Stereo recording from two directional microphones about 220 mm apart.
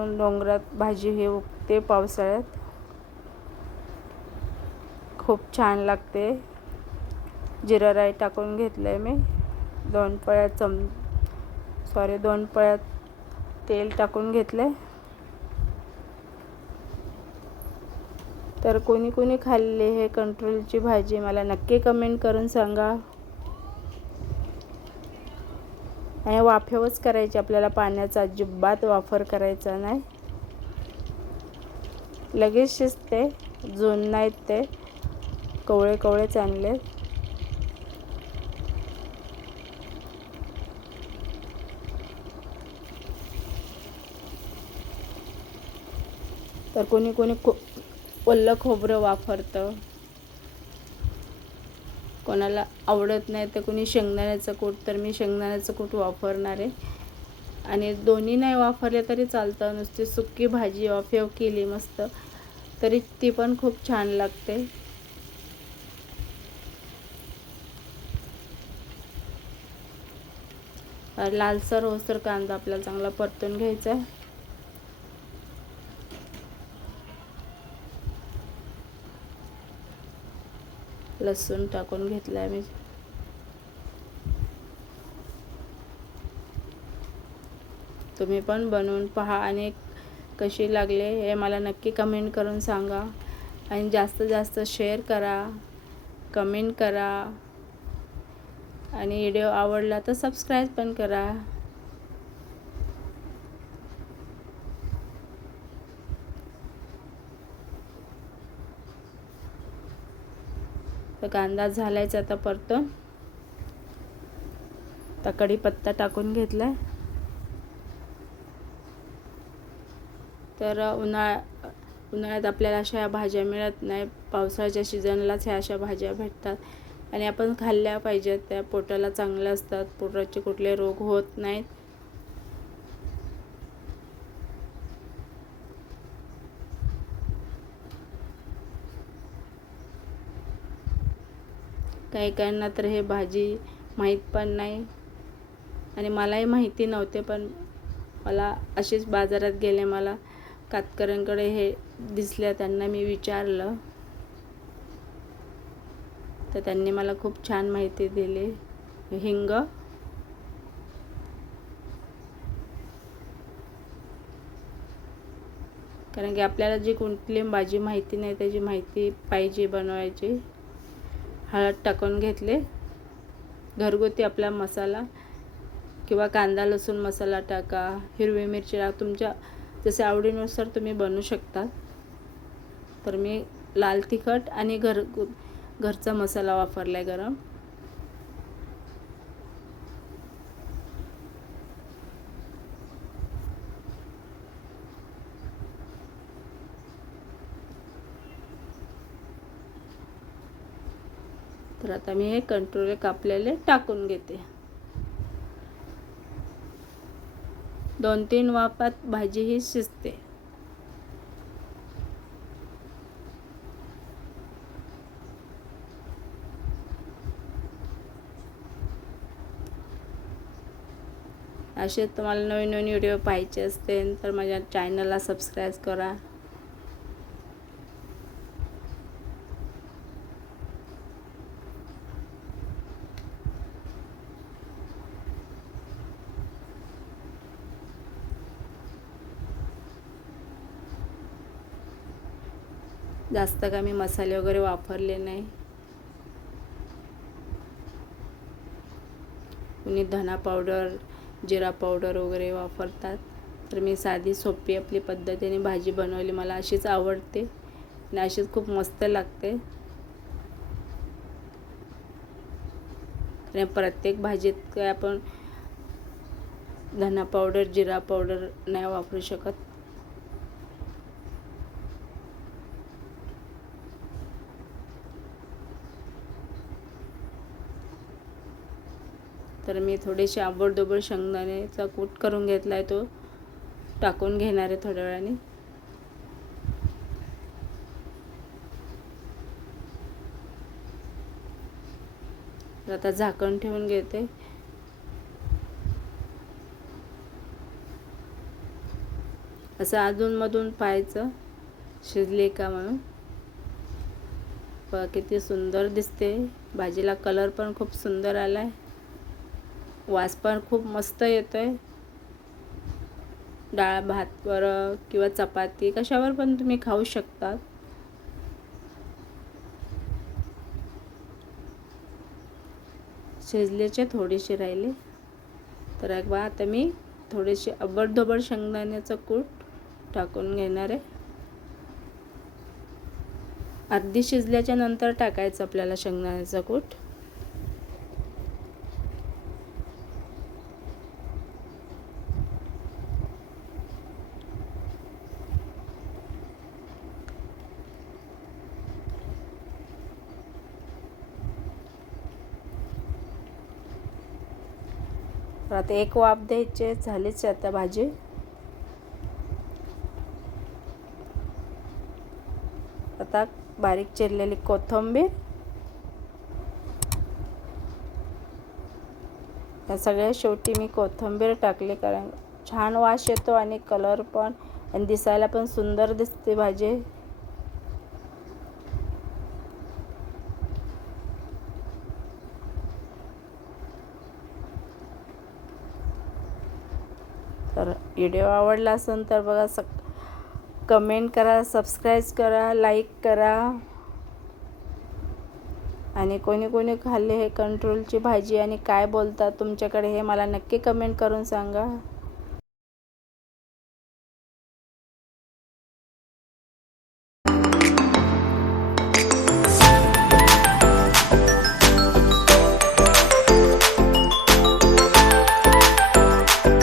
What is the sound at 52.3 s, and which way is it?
A woman's voice, 5° right (ahead or behind).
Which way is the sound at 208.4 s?
5° right (ahead or behind).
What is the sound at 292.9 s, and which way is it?
Speech, centre (ahead or behind).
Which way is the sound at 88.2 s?
Centre (ahead or behind).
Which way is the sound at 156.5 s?
Centre (ahead or behind).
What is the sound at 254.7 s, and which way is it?
Speech, centre (ahead or behind).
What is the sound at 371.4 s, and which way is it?
Speech, 25° left (ahead or behind).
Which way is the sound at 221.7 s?
Centre (ahead or behind).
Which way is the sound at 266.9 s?
Centre (ahead or behind).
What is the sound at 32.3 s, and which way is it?
Speech, 5° left (ahead or behind).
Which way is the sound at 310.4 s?
Centre (ahead or behind).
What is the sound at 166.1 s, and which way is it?
A woman's voice, 5° right (ahead or behind).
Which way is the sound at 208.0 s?
5° right (ahead or behind).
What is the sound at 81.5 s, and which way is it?
A woman's voice, centre (ahead or behind).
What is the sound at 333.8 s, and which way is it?
A woman's voice, centre (ahead or behind).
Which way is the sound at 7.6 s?
Centre (ahead or behind).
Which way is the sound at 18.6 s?
5° left (ahead or behind).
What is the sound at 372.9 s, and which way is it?
A woman's voice, 5° right (ahead or behind).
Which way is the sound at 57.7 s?
Centre (ahead or behind).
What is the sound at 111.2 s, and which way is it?
A woman's voice, centre (ahead or behind).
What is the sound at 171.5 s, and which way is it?
A woman's voice, centre (ahead or behind).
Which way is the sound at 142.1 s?
Centre (ahead or behind).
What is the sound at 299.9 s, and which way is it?
Speech, centre (ahead or behind).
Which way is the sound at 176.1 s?
Centre (ahead or behind).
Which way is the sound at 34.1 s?
5° left (ahead or behind).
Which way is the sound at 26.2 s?
5° left (ahead or behind).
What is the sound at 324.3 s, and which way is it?
A woman's voice, 5° left (ahead or behind).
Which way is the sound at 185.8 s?
Centre (ahead or behind).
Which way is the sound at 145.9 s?
5° right (ahead or behind).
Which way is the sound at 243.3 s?
Centre (ahead or behind).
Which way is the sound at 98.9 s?
Centre (ahead or behind).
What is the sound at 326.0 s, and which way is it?
A woman's voice, 5° left (ahead or behind).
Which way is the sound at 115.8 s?
10° left (ahead or behind).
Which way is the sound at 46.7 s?
5° left (ahead or behind).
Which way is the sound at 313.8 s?
Centre (ahead or behind).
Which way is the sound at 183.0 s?
Centre (ahead or behind).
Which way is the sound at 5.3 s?
Centre (ahead or behind).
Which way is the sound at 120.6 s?
Centre (ahead or behind).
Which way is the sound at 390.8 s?
Centre (ahead or behind).